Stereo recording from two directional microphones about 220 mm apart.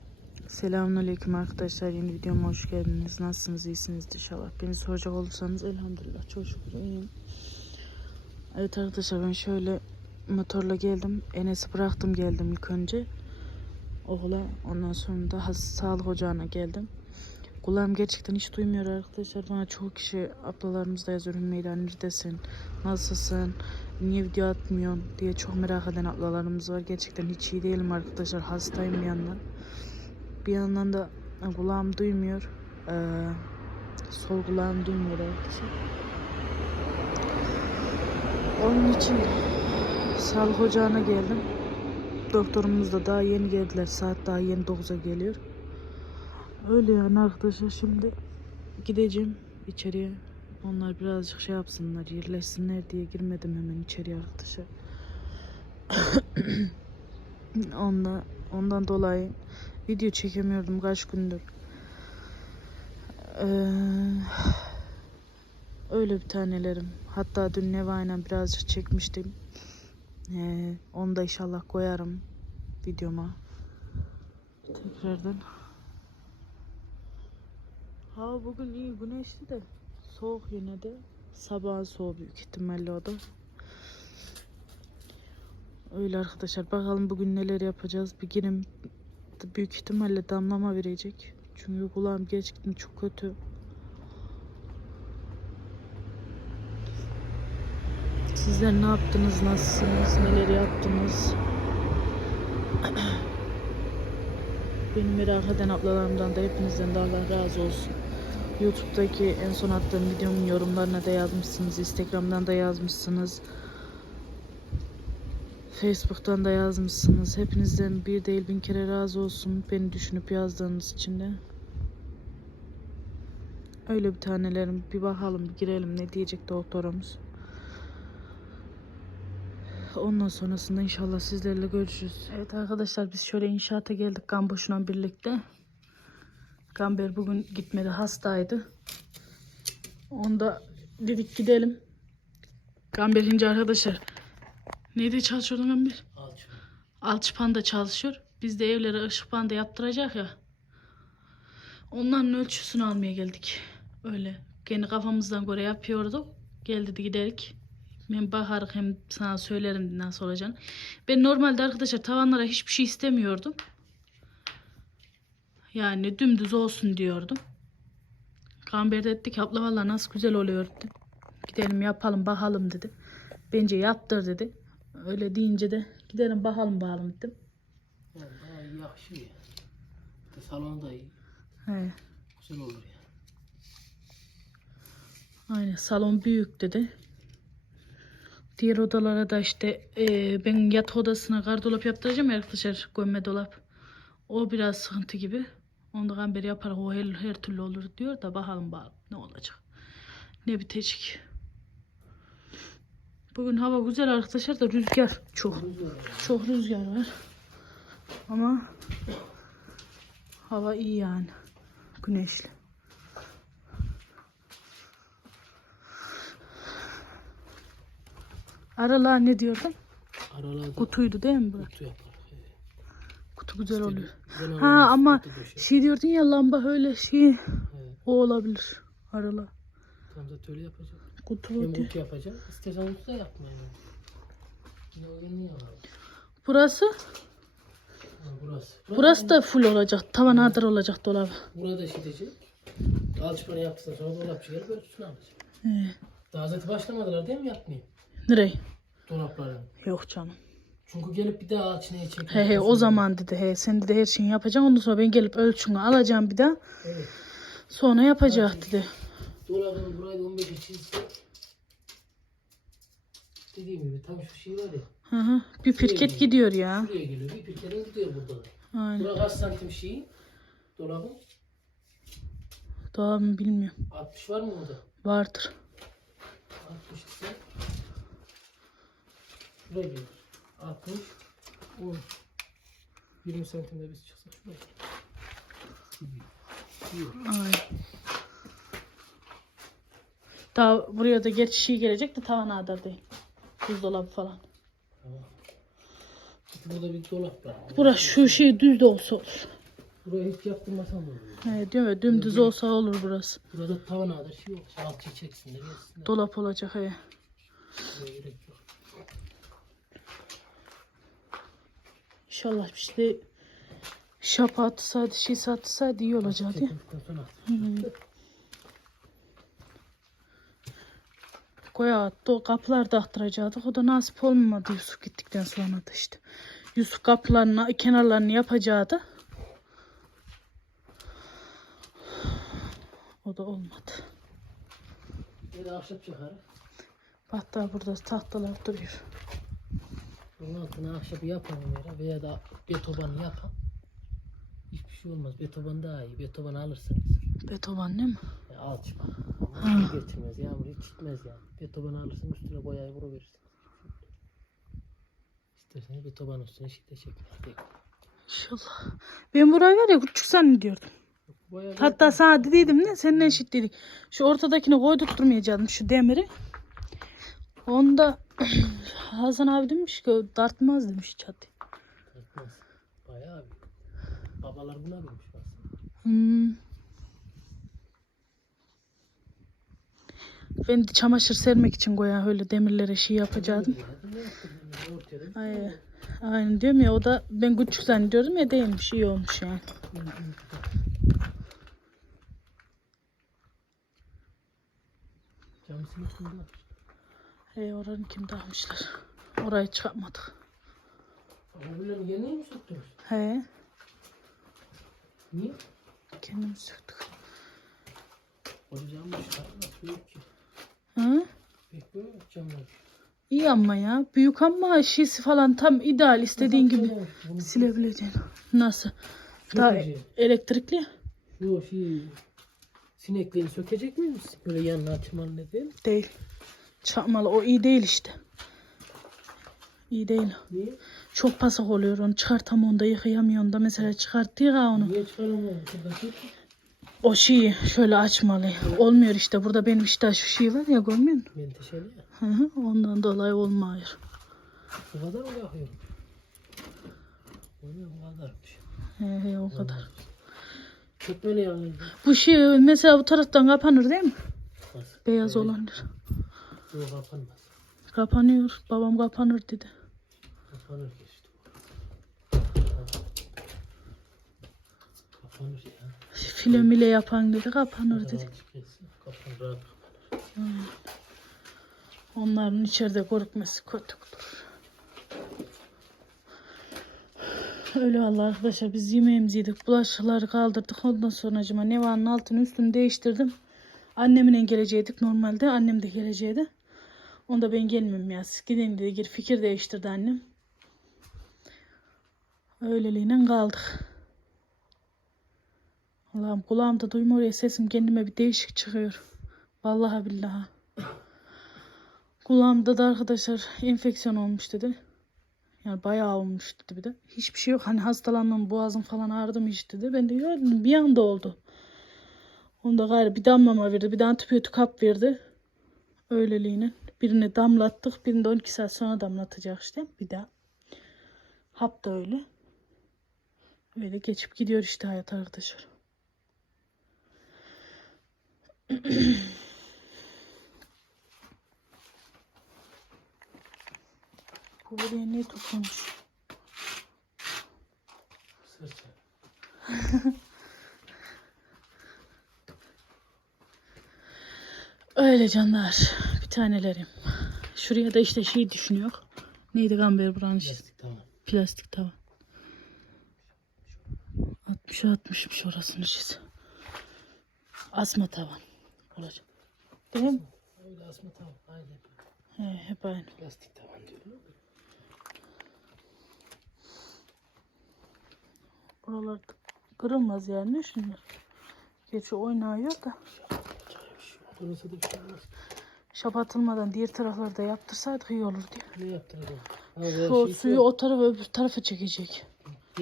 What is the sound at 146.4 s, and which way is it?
Speech, centre (ahead or behind).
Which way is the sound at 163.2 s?
Centre (ahead or behind).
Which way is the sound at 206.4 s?
25° right (ahead or behind).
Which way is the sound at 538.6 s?
Centre (ahead or behind).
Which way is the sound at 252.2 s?
25° right (ahead or behind).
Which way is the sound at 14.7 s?
15° right (ahead or behind).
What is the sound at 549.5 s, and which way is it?
Speech, 35° right (ahead or behind).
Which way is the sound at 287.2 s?
10° right (ahead or behind).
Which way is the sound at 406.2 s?
15° right (ahead or behind).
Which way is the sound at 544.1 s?
25° right (ahead or behind).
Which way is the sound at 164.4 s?
30° left (ahead or behind).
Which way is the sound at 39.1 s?
45° right (ahead or behind).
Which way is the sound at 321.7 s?
20° right (ahead or behind).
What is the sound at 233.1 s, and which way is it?
Speech, 30° left (ahead or behind).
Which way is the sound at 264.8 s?
20° right (ahead or behind).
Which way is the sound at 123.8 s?
15° right (ahead or behind).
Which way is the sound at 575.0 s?
15° right (ahead or behind).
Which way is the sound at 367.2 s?
15° right (ahead or behind).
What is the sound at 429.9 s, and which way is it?
Speech, 25° right (ahead or behind).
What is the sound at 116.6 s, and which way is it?
Speech, 15° right (ahead or behind).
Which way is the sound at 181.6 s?
10° right (ahead or behind).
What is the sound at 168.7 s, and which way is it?
Speech, 5° left (ahead or behind).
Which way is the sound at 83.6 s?
15° right (ahead or behind).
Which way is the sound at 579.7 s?
20° right (ahead or behind).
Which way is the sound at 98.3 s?
35° right (ahead or behind).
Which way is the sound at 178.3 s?
5° right (ahead or behind).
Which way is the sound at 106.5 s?
45° right (ahead or behind).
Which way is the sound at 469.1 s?
Centre (ahead or behind).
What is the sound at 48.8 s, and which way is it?
Speech, 5° right (ahead or behind).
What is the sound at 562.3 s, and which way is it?
Speech, 35° right (ahead or behind).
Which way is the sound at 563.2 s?
50° right (ahead or behind).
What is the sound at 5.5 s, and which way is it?
Speech, 30° right (ahead or behind).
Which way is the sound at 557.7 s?
30° right (ahead or behind).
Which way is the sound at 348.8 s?
20° right (ahead or behind).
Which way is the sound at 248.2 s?
25° right (ahead or behind).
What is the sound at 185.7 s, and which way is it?
Speech, 25° right (ahead or behind).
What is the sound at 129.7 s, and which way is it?
Speech, 15° right (ahead or behind).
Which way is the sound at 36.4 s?
45° right (ahead or behind).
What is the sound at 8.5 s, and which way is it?
Speech, 25° right (ahead or behind).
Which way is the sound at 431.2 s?
25° right (ahead or behind).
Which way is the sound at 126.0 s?
15° right (ahead or behind).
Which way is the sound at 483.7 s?
30° right (ahead or behind).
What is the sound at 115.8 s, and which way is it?
Speech, 15° right (ahead or behind).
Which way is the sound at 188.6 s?
10° right (ahead or behind).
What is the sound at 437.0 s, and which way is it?
Speech, 30° right (ahead or behind).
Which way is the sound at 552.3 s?
40° right (ahead or behind).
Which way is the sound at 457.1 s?
5° right (ahead or behind).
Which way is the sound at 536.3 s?
Centre (ahead or behind).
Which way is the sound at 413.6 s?
15° right (ahead or behind).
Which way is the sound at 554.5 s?
40° right (ahead or behind).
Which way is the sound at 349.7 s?
15° right (ahead or behind).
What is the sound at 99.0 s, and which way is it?
Speech, 45° right (ahead or behind).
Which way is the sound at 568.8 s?
20° right (ahead or behind).